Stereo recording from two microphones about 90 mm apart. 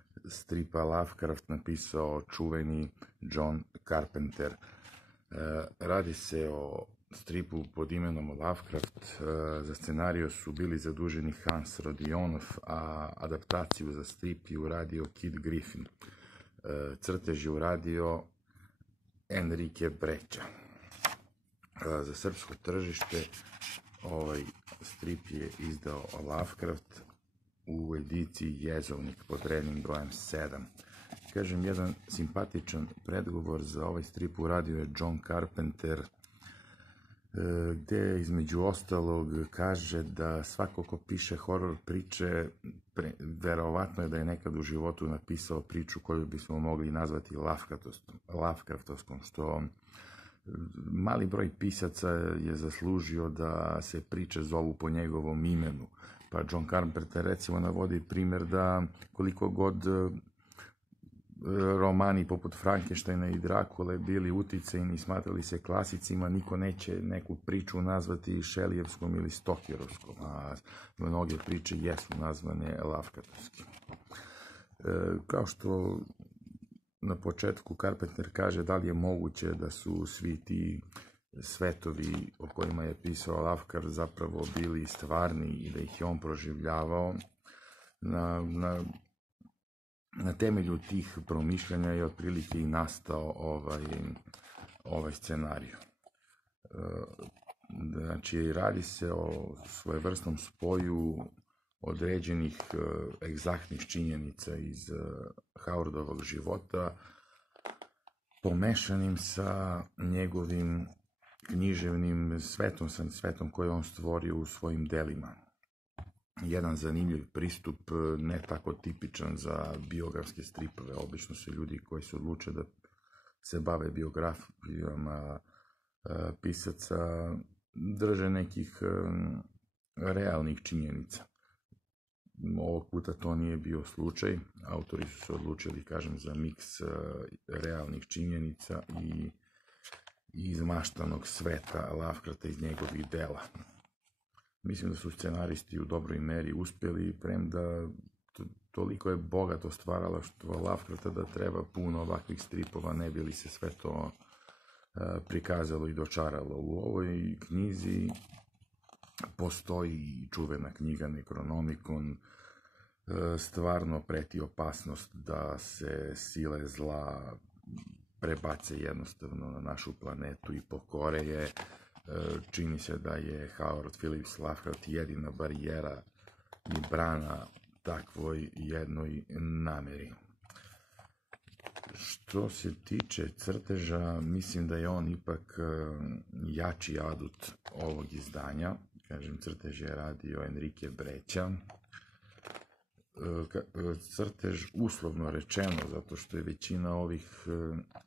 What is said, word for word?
stripa Lovecraft napisao čuveni John Carpenter. Radi se o stripu pod imenom Lovecraft. Za scenariju su bili zaduženi Hans Rodionov, a adaptaciju za strip je uradio Kit Griffin. Crtež je uradio Enrique Breća. Za srpsko tržište ovaj strip je izdao Lovecraft u ediciji Jezovnik pod rednim brojem sedam. Kažem, jedan simpatičan predgovor za ovaj strip uradio je John Carpenter, gde između ostalog kaže da svako ko piše horor priče, verovatno je da je nekad u životu napisao priču koju bismo mogli nazvati Lovecraftovskom, što mali broj pisaca je zaslužio da se priče zovu po njegovom imenu. Pa John Carpenter recimo navodi primjer da koliko god romani poput Frankensteina i Drakule bili uticajni i smatrali se klasicima, niko neće neku priču nazvati Shelleyevskom ili Stokerovskom, a mnoge priče jesu nazvane Lovecraftovskim. Kao što na početku Carpenter kaže da li je moguće da su svi ti svetovi o kojima je pisao Lovecraft zapravo bili stvarni i da ih je on proživljavao. Na, na, na temelju tih promišljanja je otprilike i nastao ovaj, ovaj scenarij. Znači, radi se o svojevrsnom spoju određenih egzaktnih činjenica iz Howardovog života, pomešanim sa njegovim književnim svetom, sa svetom koji on stvorio u svojim delima. Jedan zanimljiv pristup, ne tako tipičan za biografske stripove. Obično se ljudi koji se odluče da se bave biografijama pisaca drže nekih realnih činjenica. Ovog puta to nije bio slučaj. Autori su se odlučili, kažem, za miks realnih činjenica i izmaštanog sveta Lovecrafta iz njegovih dela. Mislim da su scenaristi u dobroj meri uspjeli, premda toliko je bogato stvarala što Lovecrafta da treba puno ovakvih stripova, ne bi li se sve to prikazalo i dočaralo. U ovoj knjizi postoji čuvena knjiga Necronomicon. Stvarno preti opasnost da se sile zla prebace jednostavno na našu planetu i pokore je. Čini se da je Howard Phillips Lovecraft jedina barijera i brana takvoj jednoj nameri. Što se tiče crteža, mislim da je on ipak jači adut ovog izdanja. Kažem, crtež je radio Enrique Breća. Crtež, uslovno rečeno, zato što je većina ovih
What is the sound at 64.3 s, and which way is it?
Speech, 25° right (ahead or behind).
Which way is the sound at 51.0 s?
20° right (ahead or behind).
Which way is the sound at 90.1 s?
20° right (ahead or behind).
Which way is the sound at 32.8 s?
40° right (ahead or behind).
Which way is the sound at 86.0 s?
15° right (ahead or behind).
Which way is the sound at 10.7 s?
10° right (ahead or behind).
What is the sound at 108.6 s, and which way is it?
Speech, 25° right (ahead or behind).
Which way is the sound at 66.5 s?
15° right (ahead or behind).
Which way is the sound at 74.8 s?
25° right (ahead or behind).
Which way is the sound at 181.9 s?
15° right (ahead or behind).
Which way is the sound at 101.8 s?
5° left (ahead or behind).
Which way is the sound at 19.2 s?
20° right (ahead or behind).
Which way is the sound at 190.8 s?
10° right (ahead or behind).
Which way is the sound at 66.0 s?
30° right (ahead or behind).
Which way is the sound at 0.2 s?
40° right (ahead or behind).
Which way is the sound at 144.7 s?
20° right (ahead or behind).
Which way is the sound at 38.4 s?
40° right (ahead or behind).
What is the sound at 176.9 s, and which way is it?
Speech, 15° right (ahead or behind).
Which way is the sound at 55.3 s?
45° right (ahead or behind).